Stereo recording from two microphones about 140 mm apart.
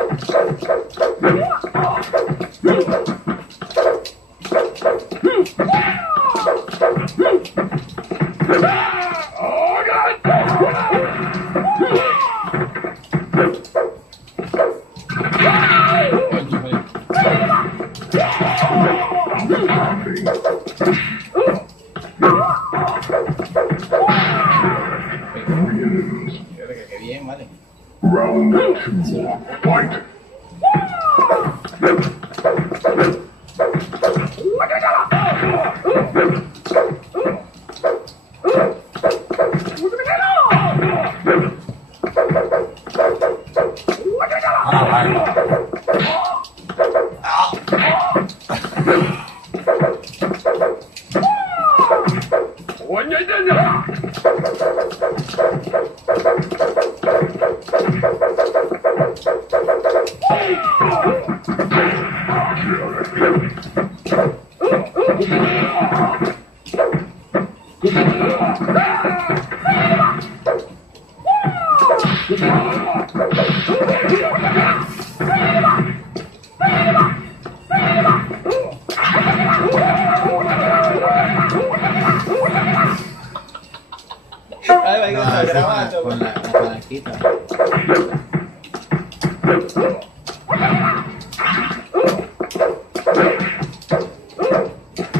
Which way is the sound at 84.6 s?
80° right.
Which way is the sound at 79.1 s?
35° left (ahead or behind).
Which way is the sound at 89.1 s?
40° left (ahead or behind).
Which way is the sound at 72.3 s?
35° left (ahead or behind).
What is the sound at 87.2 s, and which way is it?
Dog, 30° left (ahead or behind).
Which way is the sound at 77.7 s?
30° left (ahead or behind).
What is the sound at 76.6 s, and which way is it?
Neigh, 35° left (ahead or behind).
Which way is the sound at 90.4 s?
30° left (ahead or behind).